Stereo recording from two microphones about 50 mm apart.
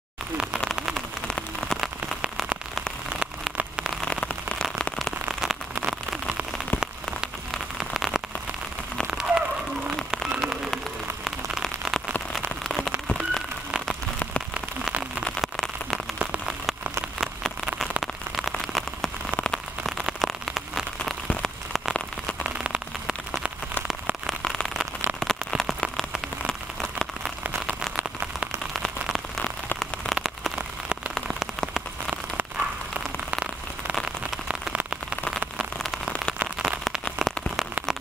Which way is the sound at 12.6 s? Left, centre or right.
Centre.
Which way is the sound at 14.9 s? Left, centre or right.
Right.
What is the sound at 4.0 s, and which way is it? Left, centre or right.
Rain on surface, centre.